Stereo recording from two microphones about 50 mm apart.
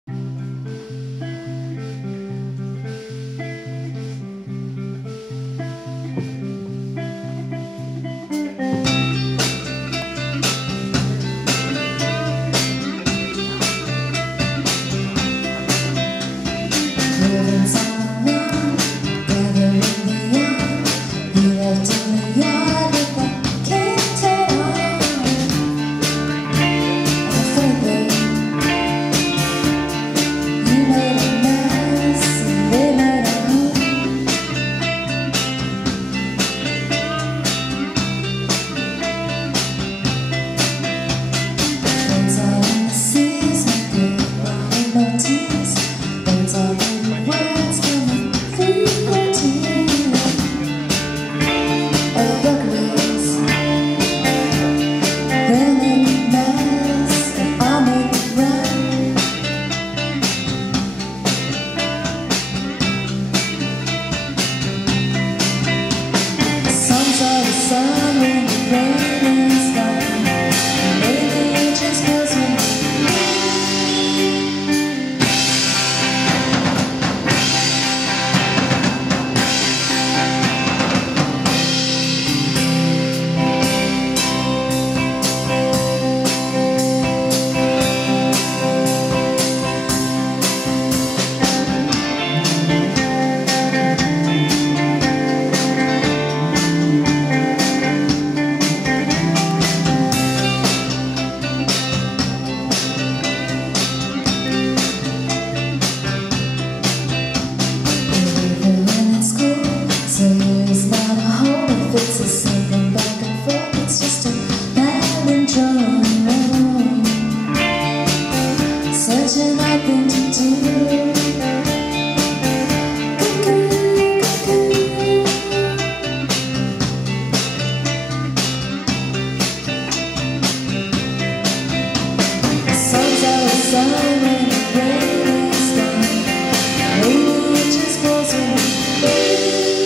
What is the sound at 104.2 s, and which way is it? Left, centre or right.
Music, centre.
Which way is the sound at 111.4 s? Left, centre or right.
Centre.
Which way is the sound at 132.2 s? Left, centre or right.
Centre.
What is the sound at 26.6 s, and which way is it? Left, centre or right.
Music, centre.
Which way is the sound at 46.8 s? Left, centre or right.
Centre.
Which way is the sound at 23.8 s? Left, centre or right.
Centre.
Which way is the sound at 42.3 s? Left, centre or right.
Centre.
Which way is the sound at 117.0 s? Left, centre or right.
Centre.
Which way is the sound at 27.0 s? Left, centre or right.
Centre.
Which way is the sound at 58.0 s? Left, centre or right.
Centre.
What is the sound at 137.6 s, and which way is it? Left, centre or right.
Music, centre.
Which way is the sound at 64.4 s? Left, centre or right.
Centre.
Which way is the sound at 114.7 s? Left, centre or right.
Centre.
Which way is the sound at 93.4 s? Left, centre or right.
Centre.